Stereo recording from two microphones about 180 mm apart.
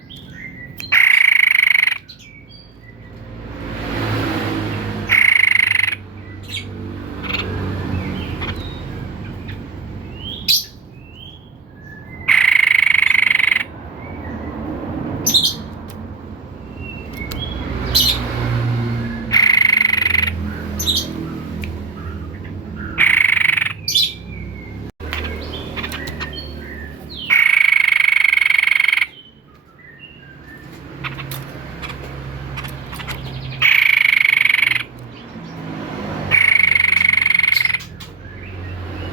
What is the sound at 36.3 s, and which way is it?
Frog, 15° left (ahead or behind).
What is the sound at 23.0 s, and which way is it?
Frog, 10° left (ahead or behind).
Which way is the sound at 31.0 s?
5° left (ahead or behind).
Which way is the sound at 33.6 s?
5° left (ahead or behind).